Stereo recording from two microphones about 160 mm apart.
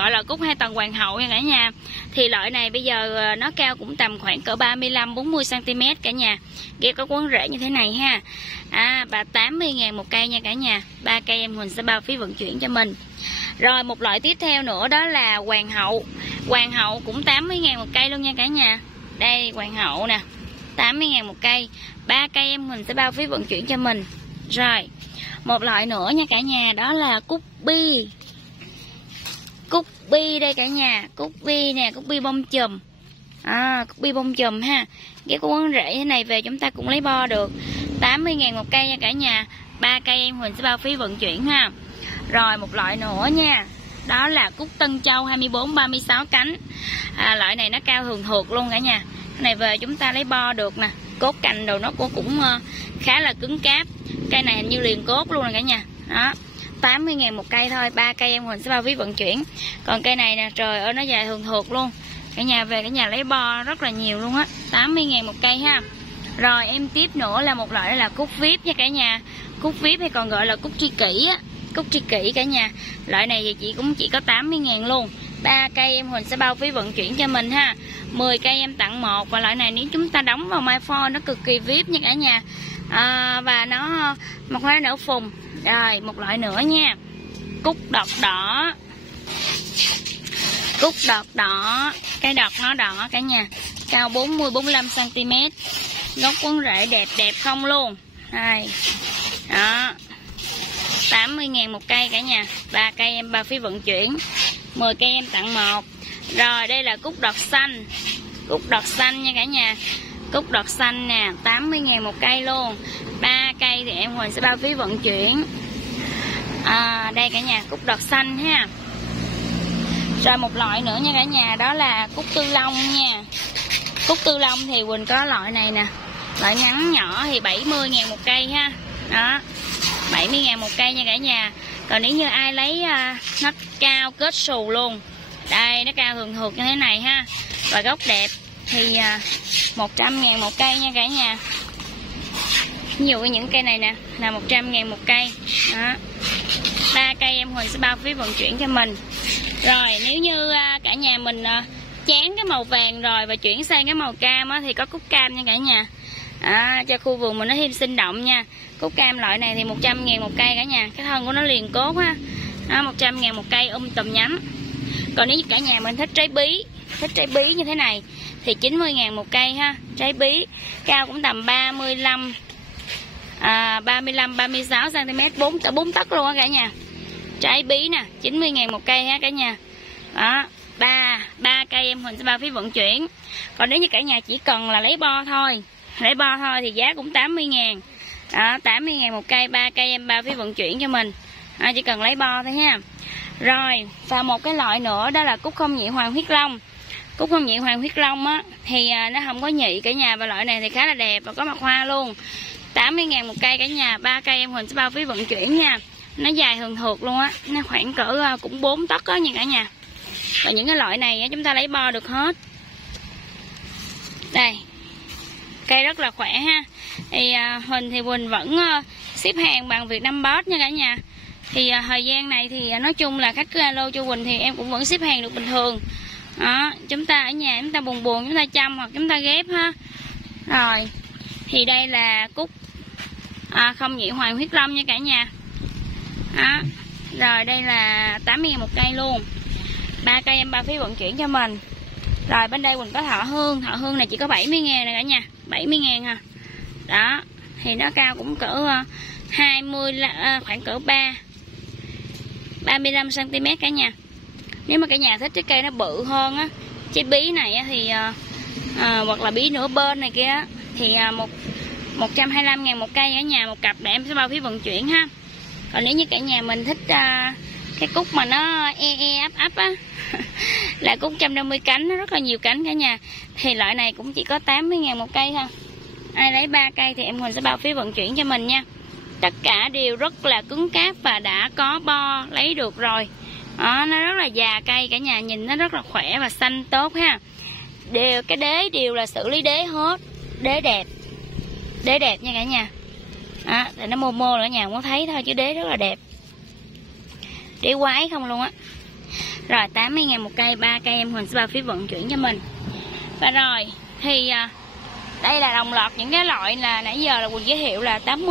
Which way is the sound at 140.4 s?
10° left (ahead or behind).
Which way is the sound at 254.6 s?
15° left (ahead or behind).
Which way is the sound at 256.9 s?
5° left (ahead or behind).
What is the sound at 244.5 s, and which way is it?
A woman's voice, 5° left (ahead or behind).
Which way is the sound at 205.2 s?
15° left (ahead or behind).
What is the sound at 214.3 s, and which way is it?
A woman's voice, centre (ahead or behind).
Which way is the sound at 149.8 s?
45° left (ahead or behind).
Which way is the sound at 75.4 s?
20° left (ahead or behind).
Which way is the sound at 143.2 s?
20° left (ahead or behind).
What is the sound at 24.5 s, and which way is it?
Speech, centre (ahead or behind).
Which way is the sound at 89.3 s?
55° left (ahead or behind).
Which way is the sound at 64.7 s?
30° left (ahead or behind).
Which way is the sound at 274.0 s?
15° left (ahead or behind).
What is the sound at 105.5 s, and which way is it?
Speech, 20° left (ahead or behind).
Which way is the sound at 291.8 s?
5° right (ahead or behind).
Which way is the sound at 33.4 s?
15° left (ahead or behind).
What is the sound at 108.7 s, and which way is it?
A woman's voice, centre (ahead or behind).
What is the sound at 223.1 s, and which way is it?
A woman's voice, centre (ahead or behind).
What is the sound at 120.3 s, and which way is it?
Speech, 20° left (ahead or behind).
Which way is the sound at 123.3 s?
90° left.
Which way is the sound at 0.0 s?
Centre (ahead or behind).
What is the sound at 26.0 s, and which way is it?
A woman's voice, 35° left (ahead or behind).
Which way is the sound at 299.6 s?
10° left (ahead or behind).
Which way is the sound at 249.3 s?
Centre (ahead or behind).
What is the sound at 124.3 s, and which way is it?
A woman's voice, 25° left (ahead or behind).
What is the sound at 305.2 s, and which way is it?
A woman's voice, 15° left (ahead or behind).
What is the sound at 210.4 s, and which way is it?
A woman's voice, 20° left (ahead or behind).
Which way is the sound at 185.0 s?
35° left (ahead or behind).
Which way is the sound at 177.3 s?
Centre (ahead or behind).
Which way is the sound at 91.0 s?
10° left (ahead or behind).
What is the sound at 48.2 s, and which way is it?
Speech, 10° left (ahead or behind).